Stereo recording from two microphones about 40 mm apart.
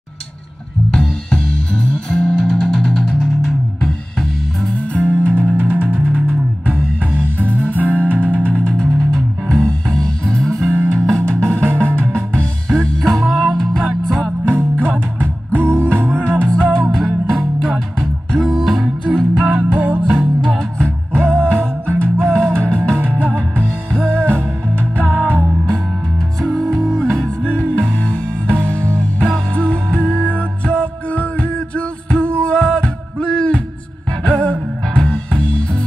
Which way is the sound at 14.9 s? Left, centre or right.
Right.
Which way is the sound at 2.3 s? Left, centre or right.
Centre.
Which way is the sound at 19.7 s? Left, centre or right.
Right.